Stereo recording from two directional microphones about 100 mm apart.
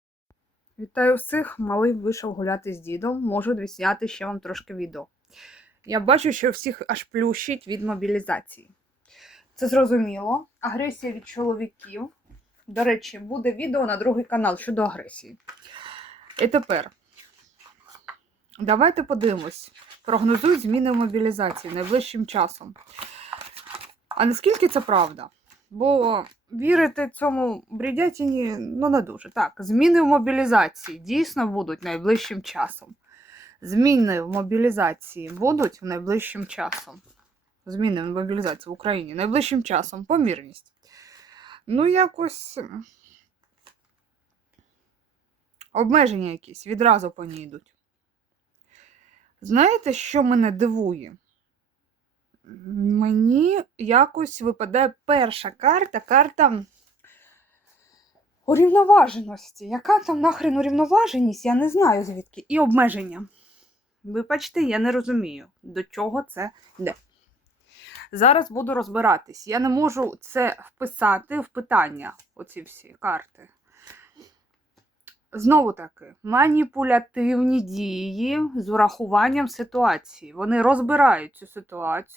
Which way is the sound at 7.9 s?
Centre (ahead or behind).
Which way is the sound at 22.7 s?
75° right (ahead or behind).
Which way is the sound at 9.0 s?
Centre (ahead or behind).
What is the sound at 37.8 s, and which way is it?
Speech, 55° right (ahead or behind).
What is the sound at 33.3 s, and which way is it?
Speech, 30° right (ahead or behind).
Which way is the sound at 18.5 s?
90° right.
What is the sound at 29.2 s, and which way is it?
Speech, centre (ahead or behind).